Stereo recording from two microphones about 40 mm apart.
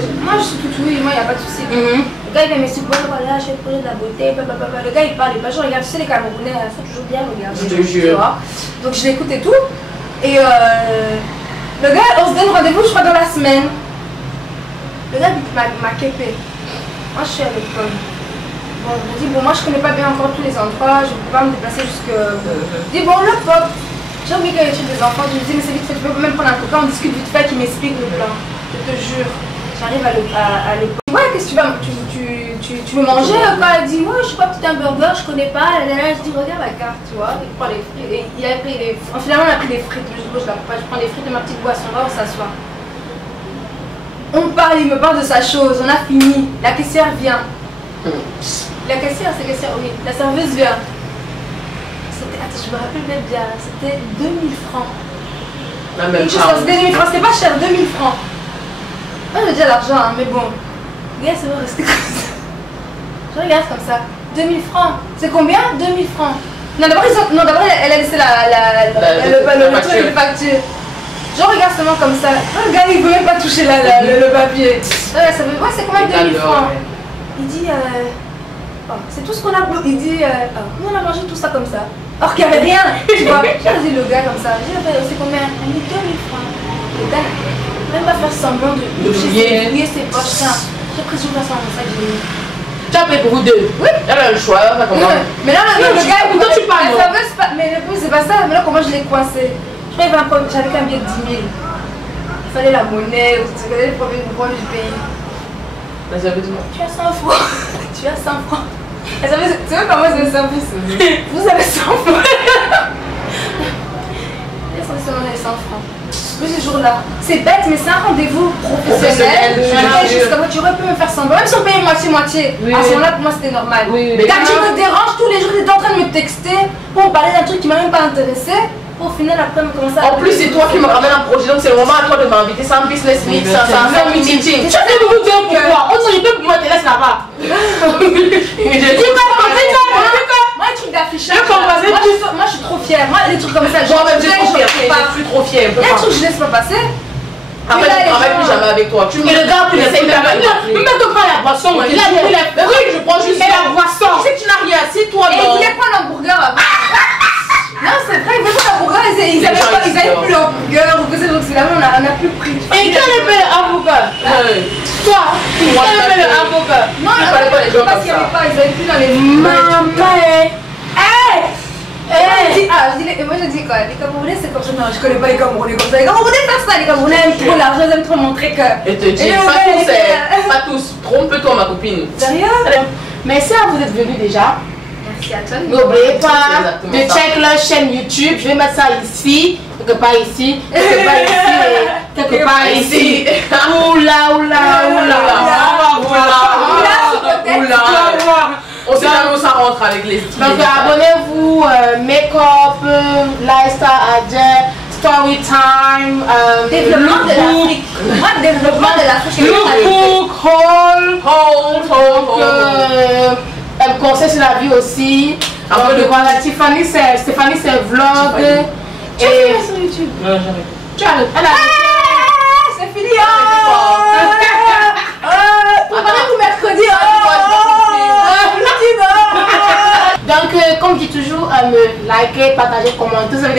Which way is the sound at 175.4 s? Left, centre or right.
Right.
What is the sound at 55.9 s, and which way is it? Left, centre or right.
A woman's voice, centre.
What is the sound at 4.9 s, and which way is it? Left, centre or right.
A woman's voice, centre.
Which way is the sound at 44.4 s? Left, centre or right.
Centre.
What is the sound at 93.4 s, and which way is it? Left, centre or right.
A man's voice, centre.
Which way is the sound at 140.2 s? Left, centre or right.
Centre.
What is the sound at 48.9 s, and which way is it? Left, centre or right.
A woman's voice, centre.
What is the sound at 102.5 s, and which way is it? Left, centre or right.
A woman's voice, centre.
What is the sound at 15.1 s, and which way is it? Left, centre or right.
A woman's voice, centre.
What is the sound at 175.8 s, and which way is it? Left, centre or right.
A woman's voice, centre.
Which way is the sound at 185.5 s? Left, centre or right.
Centre.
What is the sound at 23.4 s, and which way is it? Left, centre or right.
A woman's voice, centre.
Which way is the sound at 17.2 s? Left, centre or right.
Centre.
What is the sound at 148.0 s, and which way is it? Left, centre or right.
Speech, centre.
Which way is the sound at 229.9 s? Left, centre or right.
Centre.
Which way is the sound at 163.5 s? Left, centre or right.
Centre.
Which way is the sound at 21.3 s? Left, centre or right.
Centre.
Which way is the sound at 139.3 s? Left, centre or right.
Centre.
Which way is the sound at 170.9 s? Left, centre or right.
Centre.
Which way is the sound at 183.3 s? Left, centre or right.
Centre.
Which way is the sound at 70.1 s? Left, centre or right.
Centre.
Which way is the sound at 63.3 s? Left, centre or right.
Centre.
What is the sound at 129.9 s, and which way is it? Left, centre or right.
A woman's voice, centre.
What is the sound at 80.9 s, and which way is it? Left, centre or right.
A woman's voice, centre.